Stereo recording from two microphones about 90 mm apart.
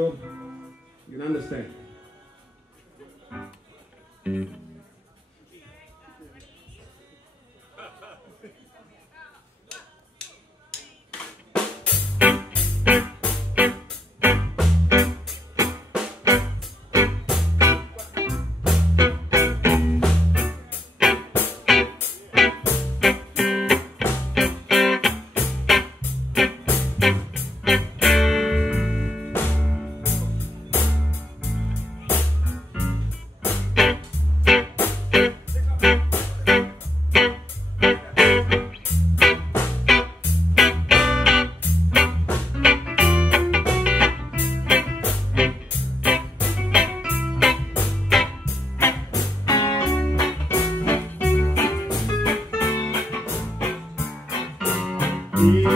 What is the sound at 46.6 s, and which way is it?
Music, 10° right (ahead or behind).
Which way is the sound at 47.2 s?
5° right (ahead or behind).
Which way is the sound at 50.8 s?
20° left (ahead or behind).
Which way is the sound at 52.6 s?
30° left (ahead or behind).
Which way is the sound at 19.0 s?
35° right (ahead or behind).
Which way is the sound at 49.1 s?
45° left (ahead or behind).